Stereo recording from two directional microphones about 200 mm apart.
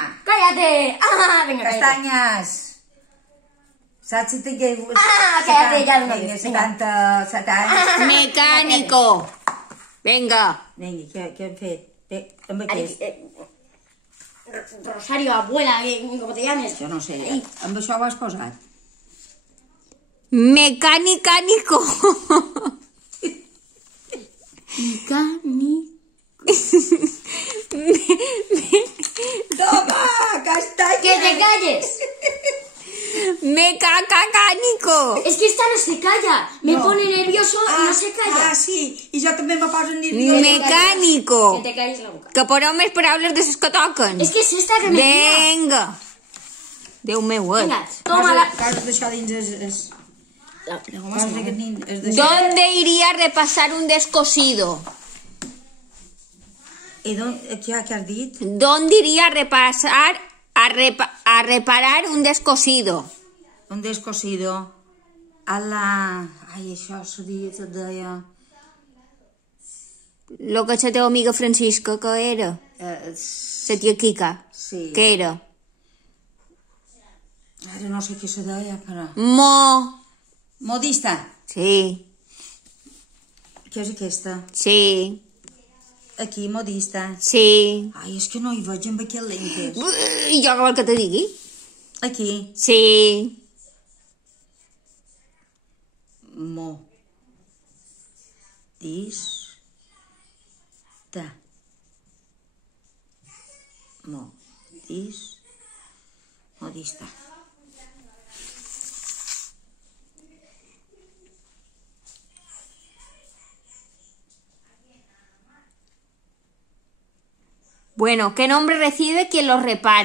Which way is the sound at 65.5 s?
20° right (ahead or behind).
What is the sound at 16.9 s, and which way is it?
Speech, 35° right (ahead or behind).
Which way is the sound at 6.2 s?
15° right (ahead or behind).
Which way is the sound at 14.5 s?
40° left (ahead or behind).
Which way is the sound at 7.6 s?
25° left (ahead or behind).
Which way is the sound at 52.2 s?
10° right (ahead or behind).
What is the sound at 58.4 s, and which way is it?
A woman's voice, 10° right (ahead or behind).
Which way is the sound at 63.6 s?
25° right (ahead or behind).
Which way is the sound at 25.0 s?
15° left (ahead or behind).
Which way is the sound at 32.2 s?
40° right (ahead or behind).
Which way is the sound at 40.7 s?
10° right (ahead or behind).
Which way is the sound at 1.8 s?
15° right (ahead or behind).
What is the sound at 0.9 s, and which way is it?
Speech, 20° left (ahead or behind).